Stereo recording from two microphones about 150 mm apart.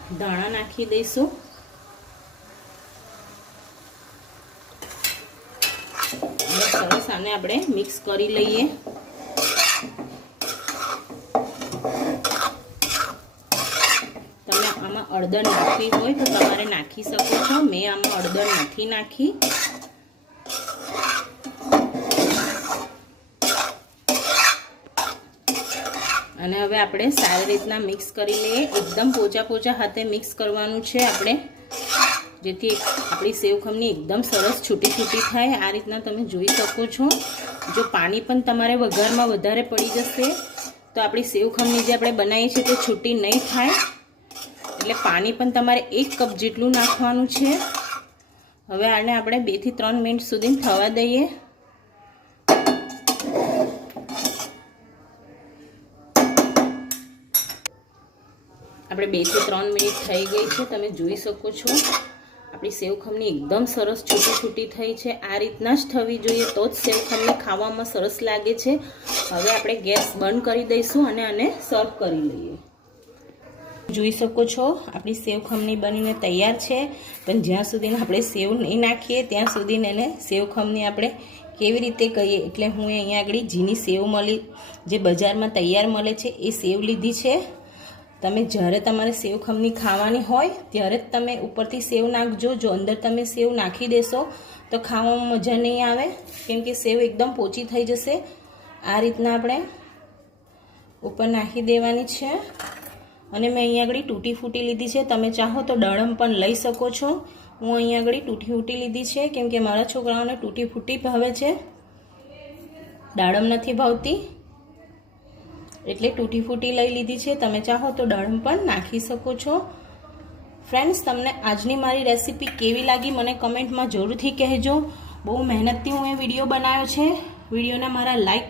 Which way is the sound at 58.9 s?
90° left.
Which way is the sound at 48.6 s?
65° left (ahead or behind).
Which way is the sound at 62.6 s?
90° left.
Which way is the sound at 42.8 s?
70° left (ahead or behind).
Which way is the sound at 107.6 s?
55° left (ahead or behind).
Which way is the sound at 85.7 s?
50° left (ahead or behind).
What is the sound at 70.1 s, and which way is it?
A woman's voice, 90° left.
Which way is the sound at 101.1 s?
60° left (ahead or behind).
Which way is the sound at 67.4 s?
90° left.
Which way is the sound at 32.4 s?
70° left (ahead or behind).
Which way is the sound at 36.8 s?
75° left (ahead or behind).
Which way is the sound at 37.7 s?
60° left (ahead or behind).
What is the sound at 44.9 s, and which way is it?
Speech, 70° left (ahead or behind).